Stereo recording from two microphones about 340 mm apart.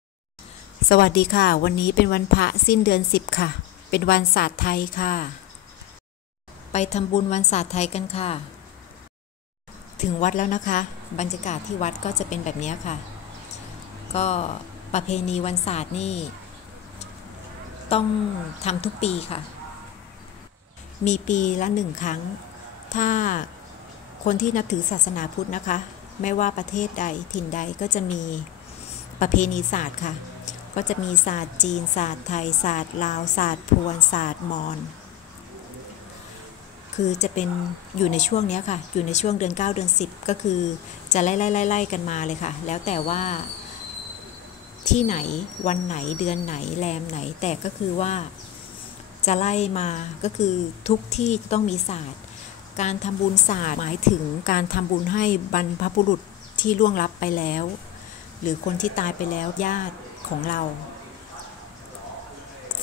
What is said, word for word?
สวัสดีค่ะวันนี้เป็นวันพระสิ้นเดือนสิบค่ะเป็นวันศาสตร์ไทยค่ะไปทำบุญวันศาสตร์ไทยกันค่ะถึงวัดแล้วนะคะบรรยากาศที่วัดก็จะเป็นแบบนี้ค่ะก็ประเพณีวันศาสตร์นี่ต้องทำทุกปีค่ะมีปีละหนึ่งครั้งถ้าคนที่นับถือศาสนาพุทธนะคะไม่ว่าประเทศใดถิ่นใดก็จะมีประเพณีศาสตร์ค่ะก็จะมีศาสตร์จีนศาสตร์ไทยศาสตร์ลาวศาสตร์พวนศาสตร์มอญคือจะเป็นอยู่ในช่วงนี้ค่ะอยู่ในช่วงเดือนเก้าเดือนสิบก็คือจะไล่ไล่ไล่ไล่กันมาเลยค่ะแล้วแต่ว่าที่ไหนวันไหนเดือนไหนแรมไหนแต่ก็คือว่าจะไล่มาก็คือทุกที่ต้องมีศาสตร์การทำบุญศาสตร์หมายถึงการทำบุญให้บรรพบุรุษที่ล่วงลับไปแล้วหรือคนที่ตายไปแล้วญาติของเรา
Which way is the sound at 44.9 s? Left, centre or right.
Left.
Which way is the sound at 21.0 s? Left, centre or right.
Left.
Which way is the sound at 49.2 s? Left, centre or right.
Centre.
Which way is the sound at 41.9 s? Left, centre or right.
Left.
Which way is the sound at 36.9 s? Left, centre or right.
Centre.